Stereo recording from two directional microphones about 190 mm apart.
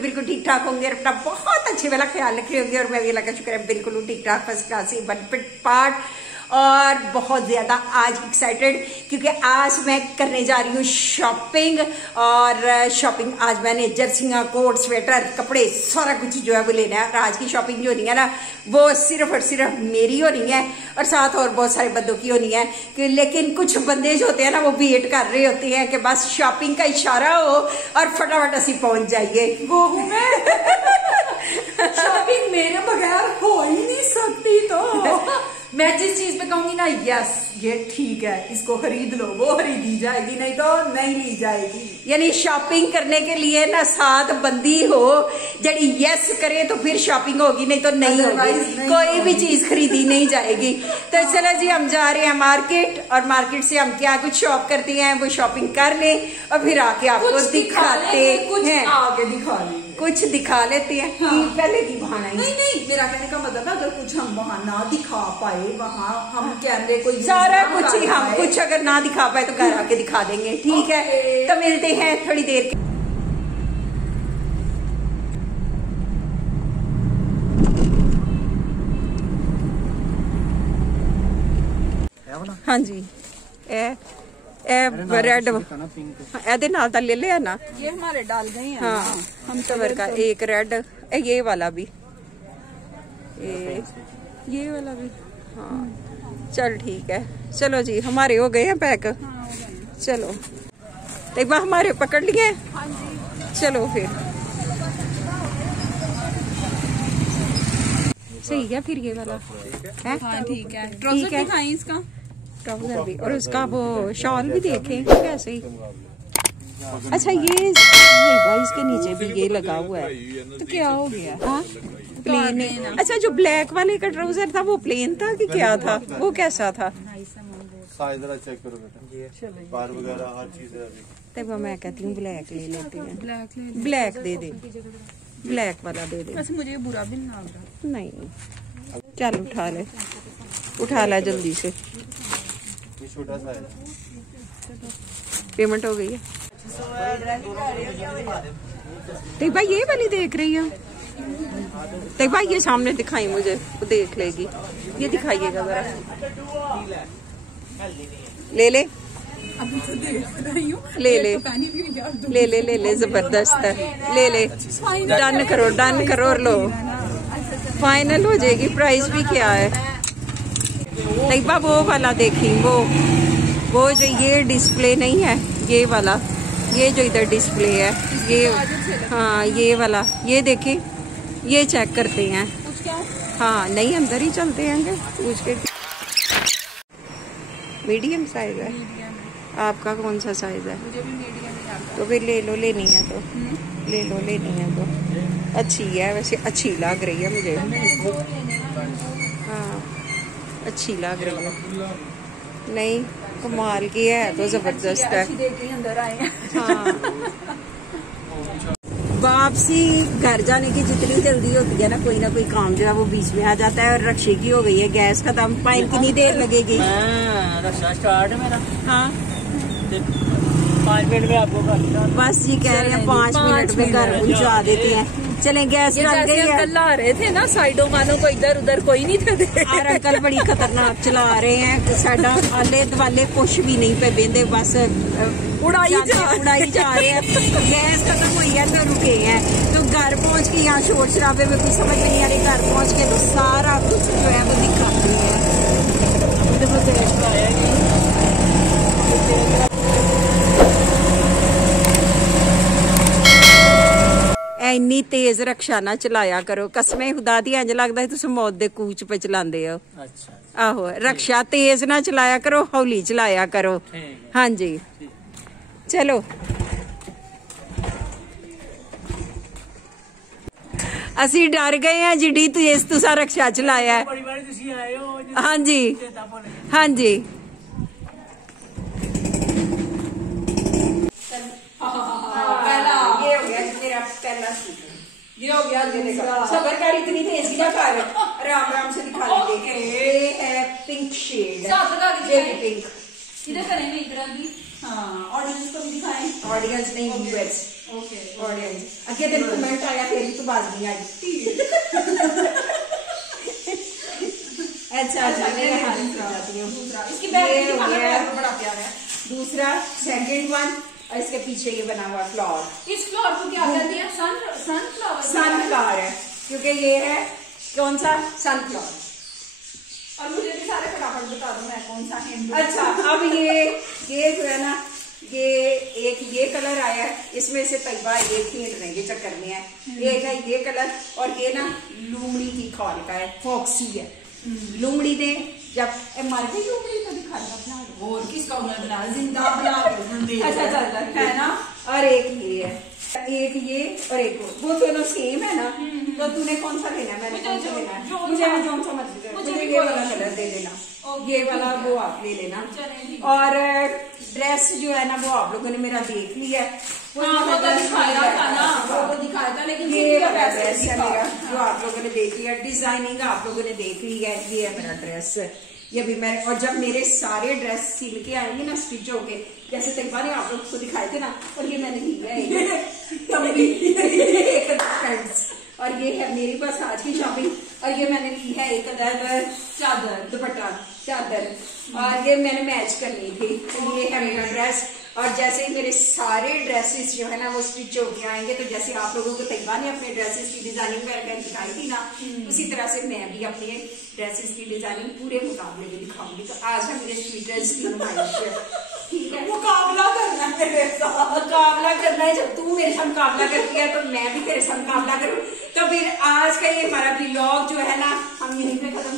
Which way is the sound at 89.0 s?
65° right (ahead or behind).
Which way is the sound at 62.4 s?
20° left (ahead or behind).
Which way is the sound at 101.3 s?
Centre (ahead or behind).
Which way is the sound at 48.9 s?
5° right (ahead or behind).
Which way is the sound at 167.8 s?
Centre (ahead or behind).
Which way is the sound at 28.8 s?
15° right (ahead or behind).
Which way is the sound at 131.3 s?
5° left (ahead or behind).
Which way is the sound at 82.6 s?
5° left (ahead or behind).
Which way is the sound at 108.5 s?
Centre (ahead or behind).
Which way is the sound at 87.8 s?
25° right (ahead or behind).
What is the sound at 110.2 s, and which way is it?
A woman's voice, 45° left (ahead or behind).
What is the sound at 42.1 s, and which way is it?
A woman's voice, 5° right (ahead or behind).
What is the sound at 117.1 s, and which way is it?
A woman's voice, centre (ahead or behind).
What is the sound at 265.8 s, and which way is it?
Speech, centre (ahead or behind).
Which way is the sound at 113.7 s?
Centre (ahead or behind).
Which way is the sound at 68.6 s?
5° right (ahead or behind).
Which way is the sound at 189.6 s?
Centre (ahead or behind).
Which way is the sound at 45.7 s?
5° right (ahead or behind).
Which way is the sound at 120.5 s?
50° left (ahead or behind).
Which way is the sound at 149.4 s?
Centre (ahead or behind).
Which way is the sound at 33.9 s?
10° left (ahead or behind).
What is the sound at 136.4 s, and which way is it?
Speech, 70° left (ahead or behind).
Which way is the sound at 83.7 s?
Centre (ahead or behind).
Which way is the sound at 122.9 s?
Centre (ahead or behind).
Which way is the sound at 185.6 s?
Centre (ahead or behind).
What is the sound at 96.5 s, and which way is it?
A woman's voice, 5° left (ahead or behind).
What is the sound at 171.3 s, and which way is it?
A woman's voice, centre (ahead or behind).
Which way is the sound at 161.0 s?
Centre (ahead or behind).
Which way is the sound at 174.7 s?
Centre (ahead or behind).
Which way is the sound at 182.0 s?
Centre (ahead or behind).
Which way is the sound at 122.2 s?
70° left (ahead or behind).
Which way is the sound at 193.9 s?
Centre (ahead or behind).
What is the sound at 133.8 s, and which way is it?
A woman's voice, centre (ahead or behind).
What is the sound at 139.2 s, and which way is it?
A woman's voice, centre (ahead or behind).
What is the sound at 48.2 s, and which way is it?
A woman's voice, 15° left (ahead or behind).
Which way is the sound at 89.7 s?
Centre (ahead or behind).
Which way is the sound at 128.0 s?
30° right (ahead or behind).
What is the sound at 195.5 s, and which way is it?
Speech, centre (ahead or behind).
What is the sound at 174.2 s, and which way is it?
Speech, 10° left (ahead or behind).